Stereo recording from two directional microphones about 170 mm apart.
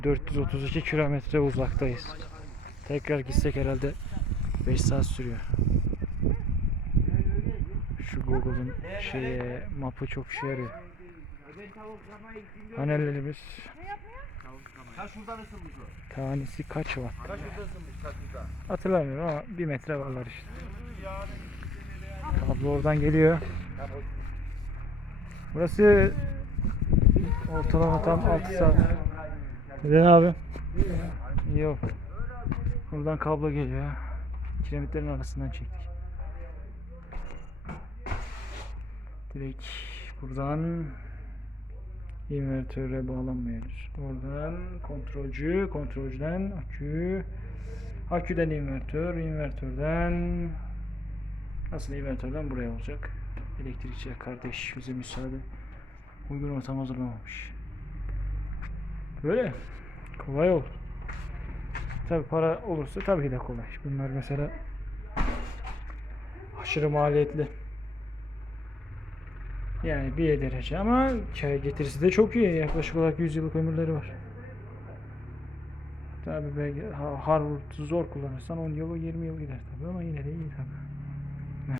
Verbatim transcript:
dört yüz otuz iki kilometre uzaktayız. Tekrar gitsek herhalde beş saat sürüyor. Şu Google'un şeye mapı çok işe yarıyor. Panellerimiz tanesi kaç watt? Hatırlamıyorum ama bir metre varlar işte. Kablo oradan geliyor. Burası ortalama tam altı saat. Neden abi? Yok. Buradan kablo geliyor. Kiremitlerin arasından çektik. Direkt buradan invertöre bağlanmıyoruz. Oradan kontrolcü, kontrolcüden akü, aküden invertör, invertörden nasıl invertörden buraya olacak. Elektrikçi kardeş bize müsaade. Uygun ortam hazırlamamış. Böyle kolay olur. Tabi para olursa tabii ki de kolay. Bunlar mesela aşırı maliyetli. Yani bir derece ama kâr getirisi de çok iyi. Yaklaşık olarak yüz yıllık ömürleri var. Tabi belki Harvard'ı zor kullanırsan on yıl yirmi yıl gider tabi ama yine de iyi tabi.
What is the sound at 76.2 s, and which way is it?
A man's voice, 5° right (ahead or behind).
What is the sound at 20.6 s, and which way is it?
Vehicle, centre (ahead or behind).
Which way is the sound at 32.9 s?
5° right (ahead or behind).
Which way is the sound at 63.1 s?
15° right (ahead or behind).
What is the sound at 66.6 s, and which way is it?
Speech, 20° right (ahead or behind).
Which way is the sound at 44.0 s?
5° left (ahead or behind).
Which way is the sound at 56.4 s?
10° left (ahead or behind).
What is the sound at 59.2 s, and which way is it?
A man's voice, centre (ahead or behind).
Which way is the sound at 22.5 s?
5° right (ahead or behind).